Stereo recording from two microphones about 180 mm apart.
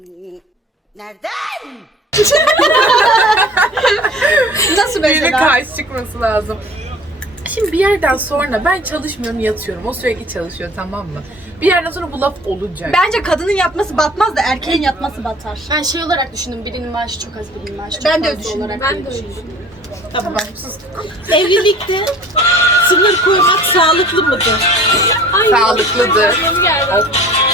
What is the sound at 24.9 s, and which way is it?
Speech, 15° left (ahead or behind).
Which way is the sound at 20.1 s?
30° left (ahead or behind).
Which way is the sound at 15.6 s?
20° right (ahead or behind).